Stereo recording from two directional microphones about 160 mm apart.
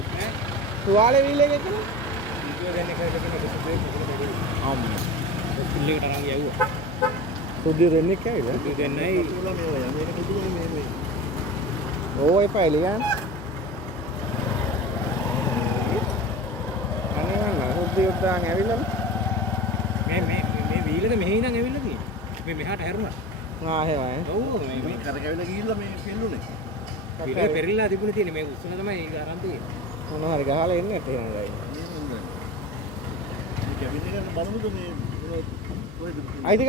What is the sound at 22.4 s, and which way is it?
Speech, 90° right.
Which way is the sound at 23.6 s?
35° right (ahead or behind).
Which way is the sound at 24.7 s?
90° right.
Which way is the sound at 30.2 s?
35° right (ahead or behind).